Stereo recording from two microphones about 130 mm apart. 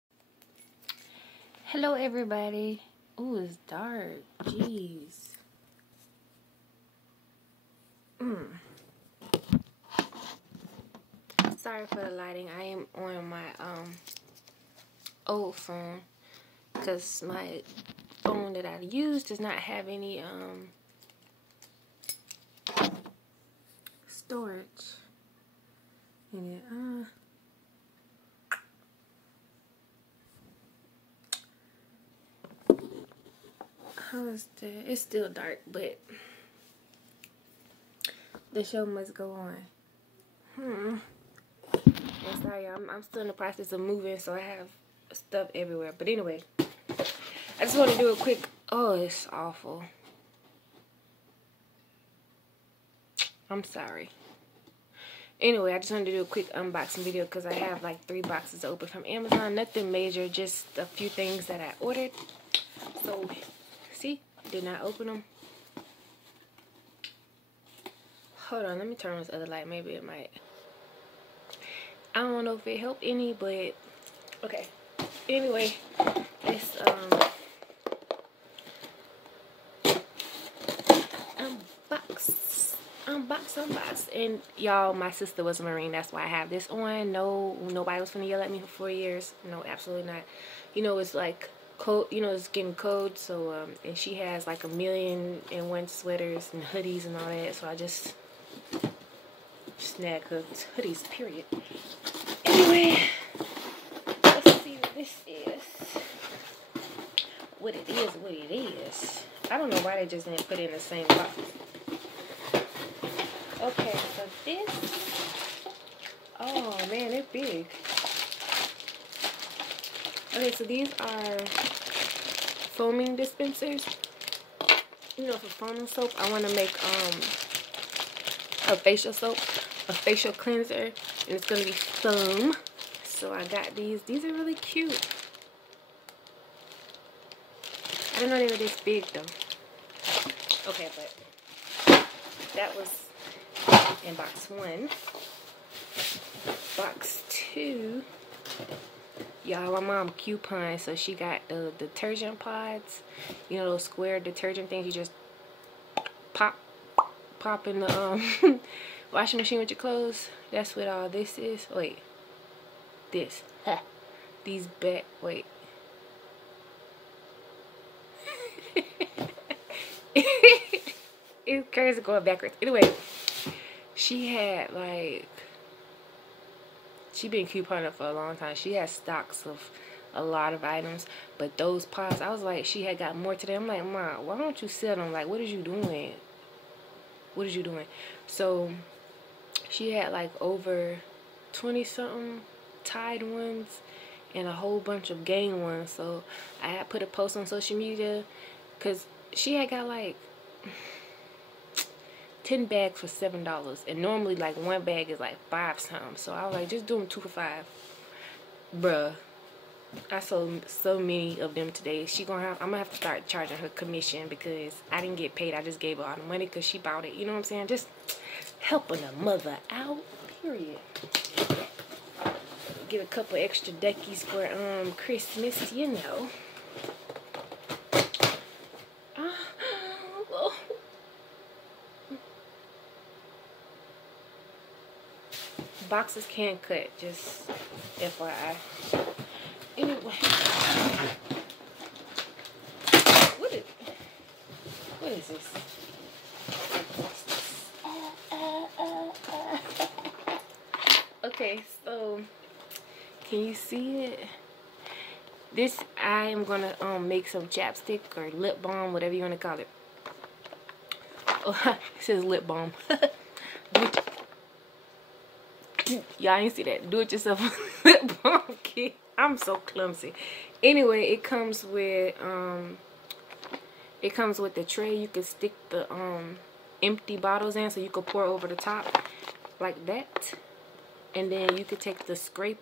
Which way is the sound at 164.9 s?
10° right (ahead or behind).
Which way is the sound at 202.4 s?
10° right (ahead or behind).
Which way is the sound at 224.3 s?
Centre (ahead or behind).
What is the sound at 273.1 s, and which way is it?
Insect, 20° right (ahead or behind).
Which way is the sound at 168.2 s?
10° right (ahead or behind).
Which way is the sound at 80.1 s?
5° right (ahead or behind).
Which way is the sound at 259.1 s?
10° right (ahead or behind).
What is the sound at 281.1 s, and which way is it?
Speech, 10° right (ahead or behind).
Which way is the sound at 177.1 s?
15° right (ahead or behind).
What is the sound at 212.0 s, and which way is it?
Speech, 15° right (ahead or behind).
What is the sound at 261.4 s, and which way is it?
Speech, 15° right (ahead or behind).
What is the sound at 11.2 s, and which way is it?
Speech, 10° right (ahead or behind).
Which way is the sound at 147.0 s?
15° right (ahead or behind).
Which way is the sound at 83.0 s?
10° right (ahead or behind).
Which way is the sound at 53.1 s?
10° right (ahead or behind).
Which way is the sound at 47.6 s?
10° right (ahead or behind).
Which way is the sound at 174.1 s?
10° right (ahead or behind).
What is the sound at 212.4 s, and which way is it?
Speech, 5° right (ahead or behind).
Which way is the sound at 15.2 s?
10° right (ahead or behind).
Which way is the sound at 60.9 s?
5° right (ahead or behind).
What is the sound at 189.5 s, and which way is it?
Speech, 15° right (ahead or behind).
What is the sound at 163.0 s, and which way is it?
Speech, 5° right (ahead or behind).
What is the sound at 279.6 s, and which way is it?
Speech, 10° right (ahead or behind).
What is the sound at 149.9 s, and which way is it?
Speech, 10° right (ahead or behind).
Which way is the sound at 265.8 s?
20° right (ahead or behind).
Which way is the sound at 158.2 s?
15° right (ahead or behind).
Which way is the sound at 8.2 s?
15° right (ahead or behind).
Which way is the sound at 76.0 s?
15° left (ahead or behind).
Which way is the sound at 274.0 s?
10° right (ahead or behind).